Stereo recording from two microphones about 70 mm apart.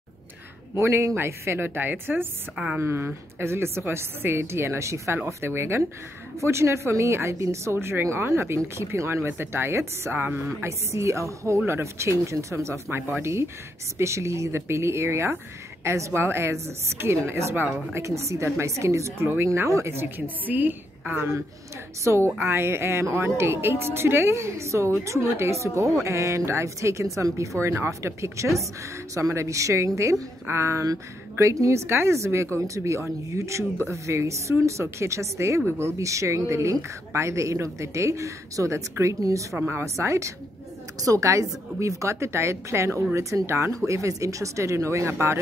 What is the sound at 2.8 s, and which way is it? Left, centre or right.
Speech, right.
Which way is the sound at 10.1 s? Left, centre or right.
Right.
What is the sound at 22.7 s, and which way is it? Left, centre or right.
A woman's voice, right.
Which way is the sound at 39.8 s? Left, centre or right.
Right.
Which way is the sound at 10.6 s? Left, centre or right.
Right.